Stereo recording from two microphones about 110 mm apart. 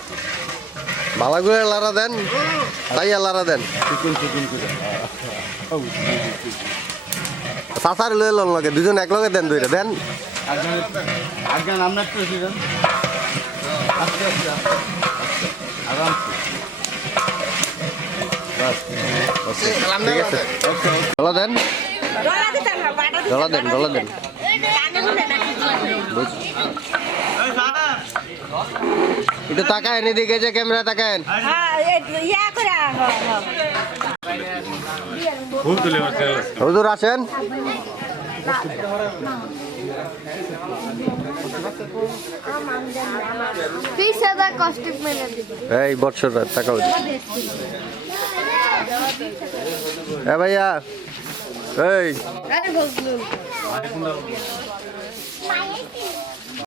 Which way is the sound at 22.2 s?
30° right (ahead or behind).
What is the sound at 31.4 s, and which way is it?
Speech, 20° right (ahead or behind).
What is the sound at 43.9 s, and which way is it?
A child's voice, 35° right (ahead or behind).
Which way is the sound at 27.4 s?
40° right (ahead or behind).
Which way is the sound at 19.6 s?
Centre (ahead or behind).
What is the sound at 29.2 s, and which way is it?
Speech, 5° left (ahead or behind).